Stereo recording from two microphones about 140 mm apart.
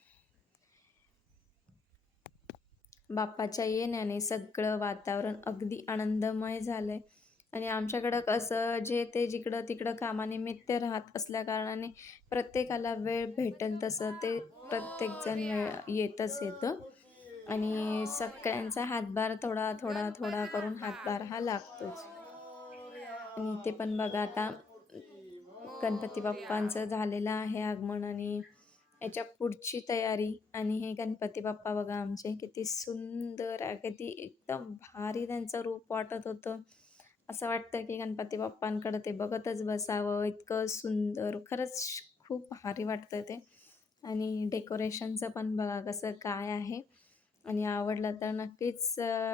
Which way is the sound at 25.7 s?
10° left (ahead or behind).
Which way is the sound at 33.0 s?
10° left (ahead or behind).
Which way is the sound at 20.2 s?
Centre (ahead or behind).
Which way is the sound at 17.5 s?
20° left (ahead or behind).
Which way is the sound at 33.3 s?
20° left (ahead or behind).